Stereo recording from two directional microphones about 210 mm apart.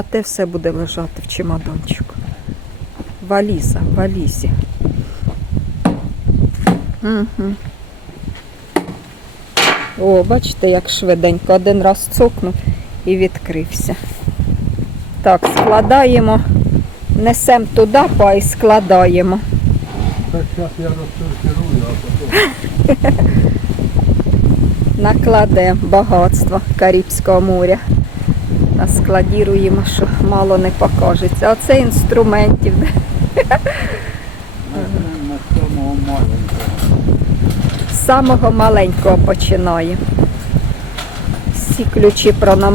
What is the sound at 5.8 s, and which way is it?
Chop, 10° right (ahead or behind).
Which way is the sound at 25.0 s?
20° right (ahead or behind).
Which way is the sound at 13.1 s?
Centre (ahead or behind).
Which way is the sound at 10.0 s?
30° right (ahead or behind).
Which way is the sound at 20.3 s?
15° left (ahead or behind).